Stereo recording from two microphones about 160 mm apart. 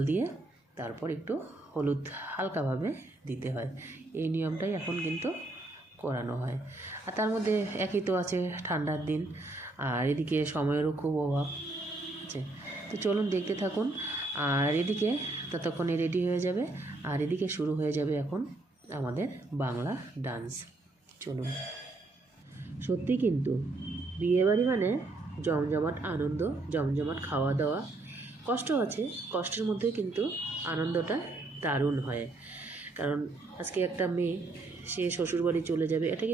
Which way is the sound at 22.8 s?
10° right (ahead or behind).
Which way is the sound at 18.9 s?
15° right (ahead or behind).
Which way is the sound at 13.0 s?
15° right (ahead or behind).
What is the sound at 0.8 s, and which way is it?
Speech, 15° right (ahead or behind).